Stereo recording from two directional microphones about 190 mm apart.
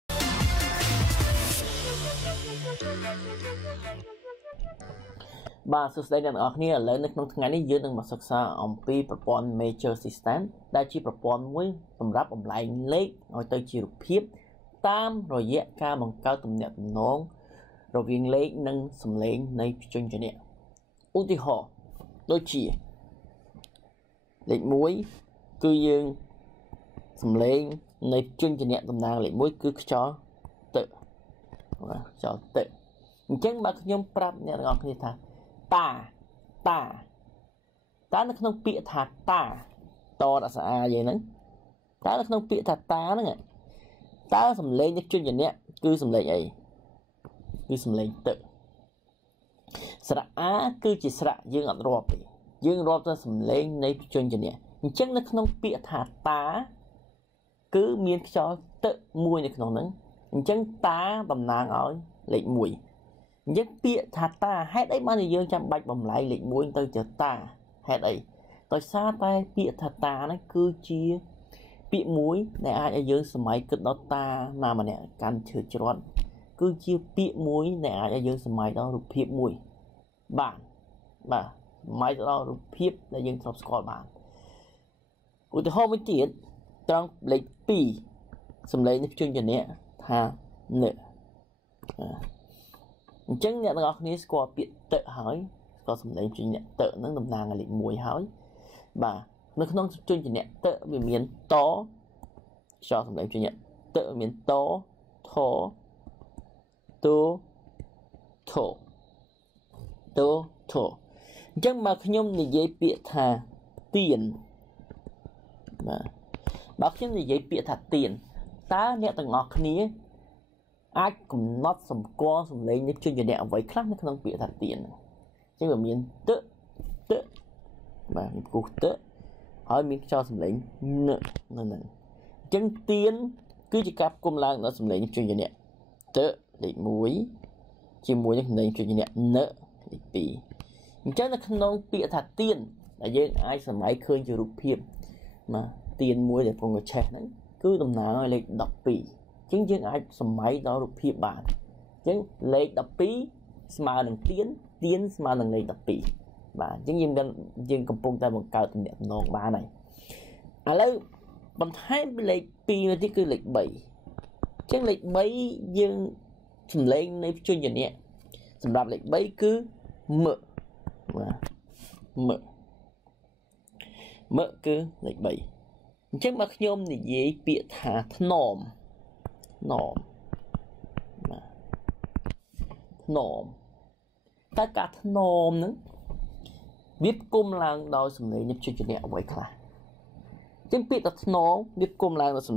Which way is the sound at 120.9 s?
25° left (ahead or behind).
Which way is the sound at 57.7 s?
25° left (ahead or behind).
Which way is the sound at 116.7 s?
20° left (ahead or behind).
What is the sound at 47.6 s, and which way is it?
Speech, 25° left (ahead or behind).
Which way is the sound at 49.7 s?
20° left (ahead or behind).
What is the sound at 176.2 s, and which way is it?
Speech, 30° left (ahead or behind).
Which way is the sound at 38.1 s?
35° left (ahead or behind).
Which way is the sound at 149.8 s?
30° left (ahead or behind).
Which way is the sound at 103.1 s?
25° left (ahead or behind).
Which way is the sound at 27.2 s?
25° left (ahead or behind).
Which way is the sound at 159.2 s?
20° left (ahead or behind).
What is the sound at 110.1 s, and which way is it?
Speech, 20° left (ahead or behind).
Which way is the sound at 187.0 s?
30° left (ahead or behind).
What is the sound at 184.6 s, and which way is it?
Speech, 25° left (ahead or behind).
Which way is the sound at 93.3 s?
25° left (ahead or behind).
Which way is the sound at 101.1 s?
20° left (ahead or behind).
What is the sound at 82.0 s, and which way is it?
Speech, 30° left (ahead or behind).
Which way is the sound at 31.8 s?
20° left (ahead or behind).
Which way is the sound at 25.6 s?
30° left (ahead or behind).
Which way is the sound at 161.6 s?
25° left (ahead or behind).